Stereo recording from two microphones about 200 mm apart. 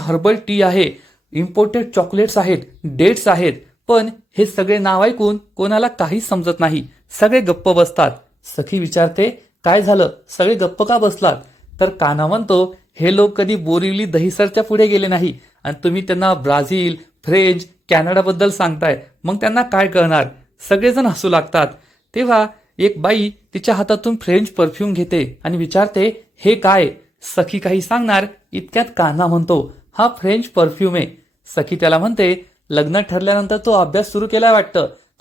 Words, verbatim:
Herbal tea आहे, imported chocolates आहेत, dates आहेत, पण हे सगळे नाव ऐकून कोणाला काहीच समजत नाही, सगळे गप्प बसतात. सखी विचारते, काय झालं, सगळे गप्प का बसलात? तर कान्हा म्हणतो, हे लोक कधी बोरिवली दहिसरच्या पुढे गेले नाही आणि तुम्ही त्यांना ब्राझील, फ्रेंच, कॅनडाबद्दल सांगताय, मग त्यांना काय कळणार? सगळेजण हसू लागतात. तेव्हा एक बाई तिच्या हातातून फ्रेंच परफ्यूम घेते आणि विचारते, हे काय? सखी काही सांगणार इतक्यात कान्हा म्हणतो, हा फ्रेंच परफ्यूम आहे. सखी त्याला म्हणते, लग्न ठरल्यानंतर तो अभ्यास सुरू केलाय वाटतं,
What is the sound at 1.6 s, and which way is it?
Speech, 15° left (ahead or behind).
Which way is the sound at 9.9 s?
30° left (ahead or behind).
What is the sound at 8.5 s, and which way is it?
Speech, 15° left (ahead or behind).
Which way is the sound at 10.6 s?
15° left (ahead or behind).